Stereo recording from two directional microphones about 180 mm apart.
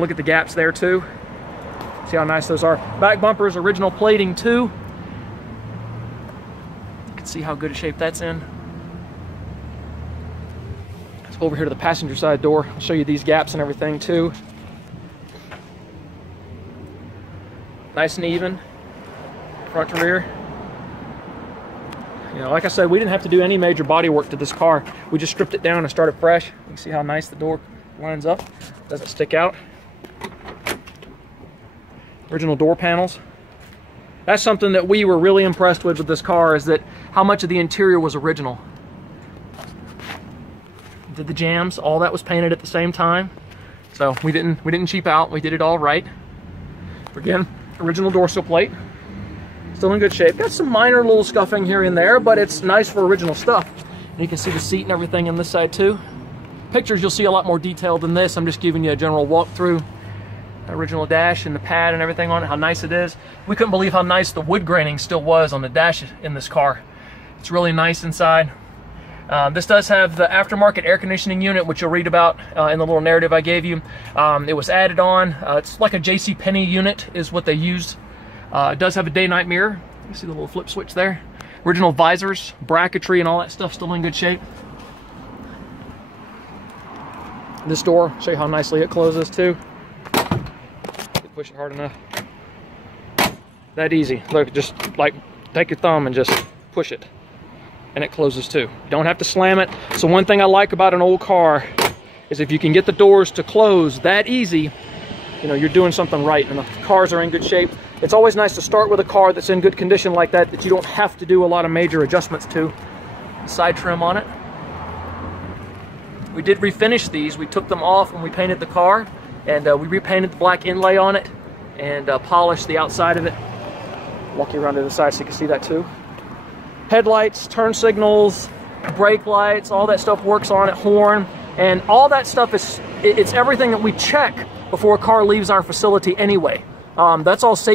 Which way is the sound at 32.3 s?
15° left (ahead or behind).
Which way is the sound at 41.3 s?
15° right (ahead or behind).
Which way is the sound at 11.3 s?
Centre (ahead or behind).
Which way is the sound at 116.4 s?
5° right (ahead or behind).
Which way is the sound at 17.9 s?
Centre (ahead or behind).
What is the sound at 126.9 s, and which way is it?
Speech, 10° right (ahead or behind).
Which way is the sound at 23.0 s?
25° right (ahead or behind).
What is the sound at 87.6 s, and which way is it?
Speech, 15° right (ahead or behind).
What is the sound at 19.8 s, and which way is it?
Speech, 10° right (ahead or behind).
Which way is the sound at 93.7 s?
Centre (ahead or behind).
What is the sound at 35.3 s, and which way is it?
Speech, 15° right (ahead or behind).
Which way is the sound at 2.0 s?
10° right (ahead or behind).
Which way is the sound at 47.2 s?
15° right (ahead or behind).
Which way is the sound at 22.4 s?
10° right (ahead or behind).